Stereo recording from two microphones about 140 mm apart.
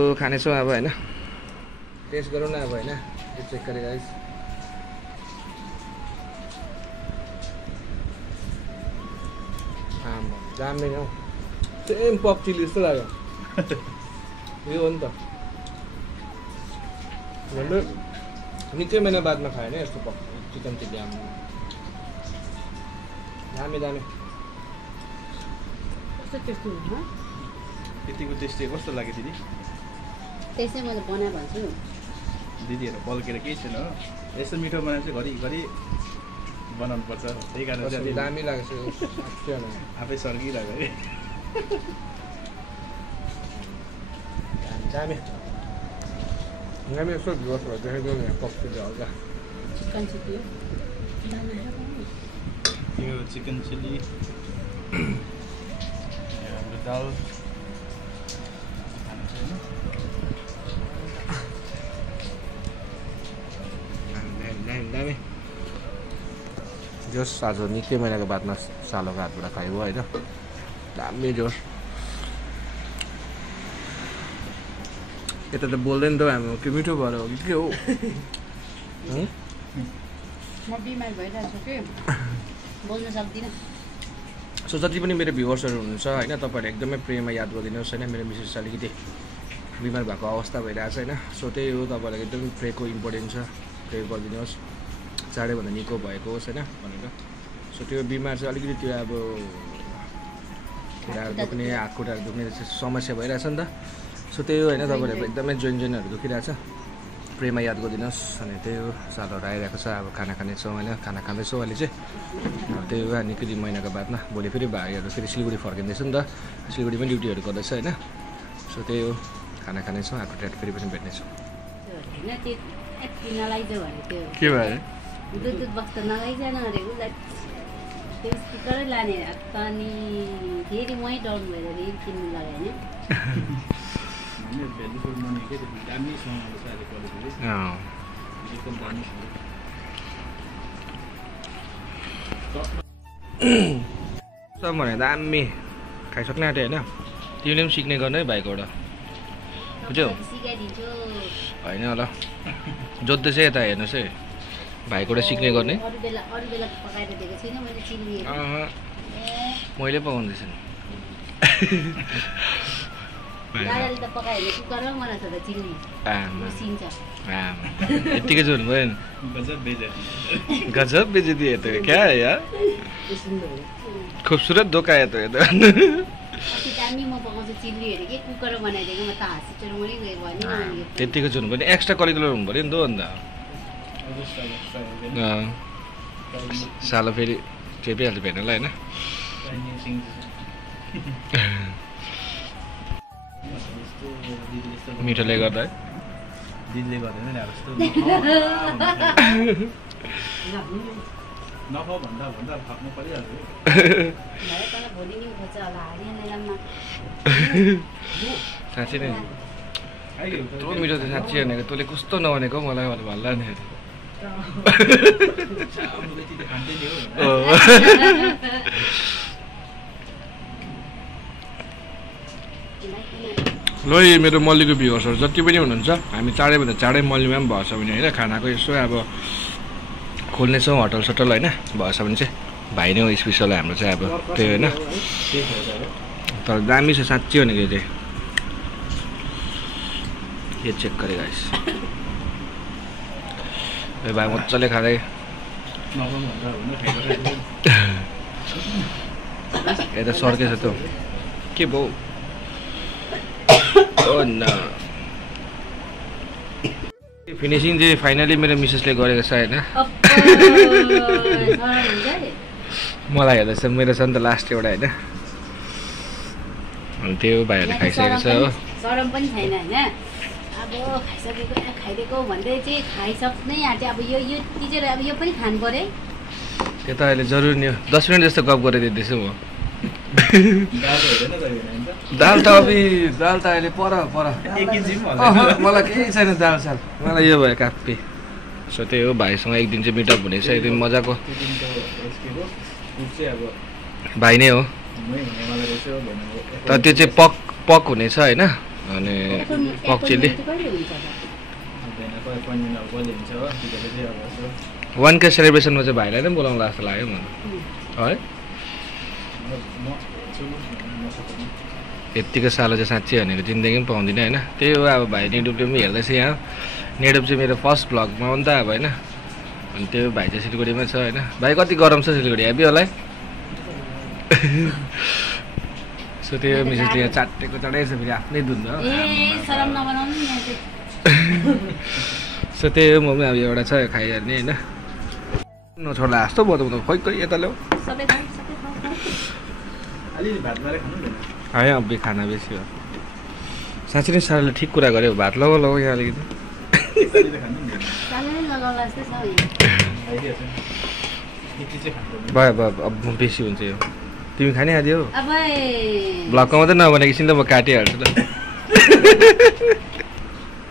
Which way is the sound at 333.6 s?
25° right (ahead or behind).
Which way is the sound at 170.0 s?
20° right (ahead or behind).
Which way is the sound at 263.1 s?
30° right (ahead or behind).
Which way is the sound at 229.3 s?
15° right (ahead or behind).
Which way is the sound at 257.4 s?
10° right (ahead or behind).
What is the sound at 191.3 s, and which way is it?
A man's voice, 15° right (ahead or behind).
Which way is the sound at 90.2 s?
5° right (ahead or behind).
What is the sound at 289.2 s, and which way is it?
Speech, 15° right (ahead or behind).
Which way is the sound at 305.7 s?
20° left (ahead or behind).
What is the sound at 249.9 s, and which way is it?
Speech, 20° right (ahead or behind).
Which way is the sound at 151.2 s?
20° right (ahead or behind).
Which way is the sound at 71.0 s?
5° right (ahead or behind).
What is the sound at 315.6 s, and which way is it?
A man's voice, 20° right (ahead or behind).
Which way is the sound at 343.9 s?
50° right (ahead or behind).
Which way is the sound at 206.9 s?
20° right (ahead or behind).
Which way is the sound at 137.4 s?
10° right (ahead or behind).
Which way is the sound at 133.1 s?
15° right (ahead or behind).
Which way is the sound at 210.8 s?
10° right (ahead or behind).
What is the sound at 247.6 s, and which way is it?
Music, 15° right (ahead or behind).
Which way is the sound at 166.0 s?
15° right (ahead or behind).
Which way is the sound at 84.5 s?
10° right (ahead or behind).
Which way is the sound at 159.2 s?
20° right (ahead or behind).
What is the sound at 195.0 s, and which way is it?
A man's voice, 10° right (ahead or behind).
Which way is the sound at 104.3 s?
10° right (ahead or behind).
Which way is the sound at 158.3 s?
15° right (ahead or behind).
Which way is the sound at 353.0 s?
30° right (ahead or behind).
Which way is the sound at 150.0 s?
15° right (ahead or behind).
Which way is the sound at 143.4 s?
10° right (ahead or behind).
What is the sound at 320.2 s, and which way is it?
A man's voice, 20° right (ahead or behind).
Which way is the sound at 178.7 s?
25° right (ahead or behind).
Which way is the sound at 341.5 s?
40° right (ahead or behind).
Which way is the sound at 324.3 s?
20° right (ahead or behind).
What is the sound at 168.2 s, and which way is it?
A man's voice, 20° right (ahead or behind).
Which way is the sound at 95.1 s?
10° right (ahead or behind).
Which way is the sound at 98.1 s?
5° right (ahead or behind).